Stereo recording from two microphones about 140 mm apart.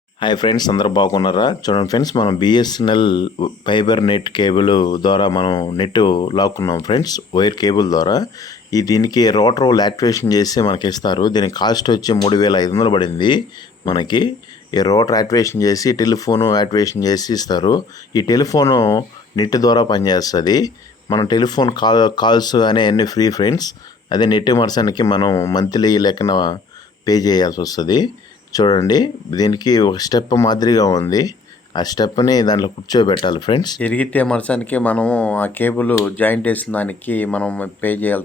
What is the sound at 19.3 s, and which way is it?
Speech, 30° left (ahead or behind).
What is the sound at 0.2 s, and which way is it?
Speech, 35° left (ahead or behind).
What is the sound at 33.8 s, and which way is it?
Speech, 10° left (ahead or behind).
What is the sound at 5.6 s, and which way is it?
Speech, 35° left (ahead or behind).